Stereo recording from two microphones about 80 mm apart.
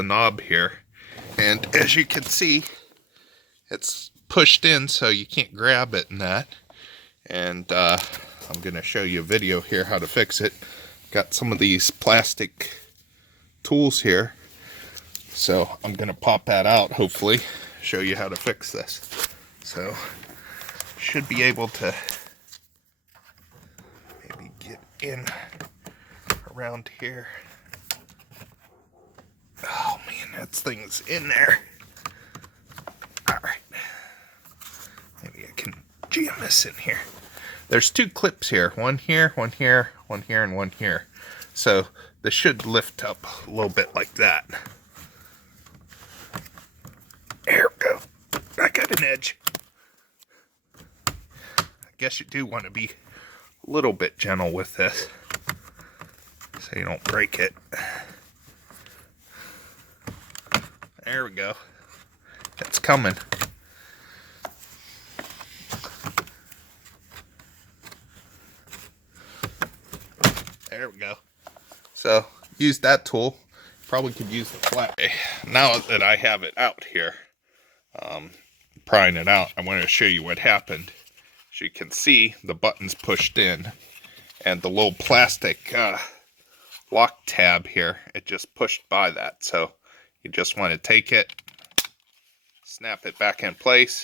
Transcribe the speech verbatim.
the knob here. And as you can see, it's pushed in so you can't grab it and that. And uh, I'm going to show you a video here how to fix it. Got some of these plastic tools here. So I'm going to pop that out, hopefully, show you how to fix this. So, should be able to maybe get in around here. Oh man, that thing's in there. Alright. Maybe I can jam this in here. There's two clips here. One here, one here, one here, and one here. So this should lift up a little bit like that. There we go. I got an edge. I guess you do want to be a little bit gentle with this so you don't break it. There we go. It's coming. There we go. So, use that tool. Probably could use the flat. Now that I have it out here, um, prying it out, I want to show you what happened. As you can see, the button's pushed in, and the little plastic uh, lock tab here, it just pushed by that. So, you just want to take it, snap it back in place,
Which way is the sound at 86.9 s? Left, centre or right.
Right.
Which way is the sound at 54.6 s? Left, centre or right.
Left.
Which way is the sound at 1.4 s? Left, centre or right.
Right.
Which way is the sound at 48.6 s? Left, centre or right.
Centre.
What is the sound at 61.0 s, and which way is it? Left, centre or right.
Speech, left.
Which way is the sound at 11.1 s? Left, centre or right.
Right.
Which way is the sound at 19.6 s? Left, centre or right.
Centre.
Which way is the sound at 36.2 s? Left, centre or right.
Centre.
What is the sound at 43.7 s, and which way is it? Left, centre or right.
Speech, left.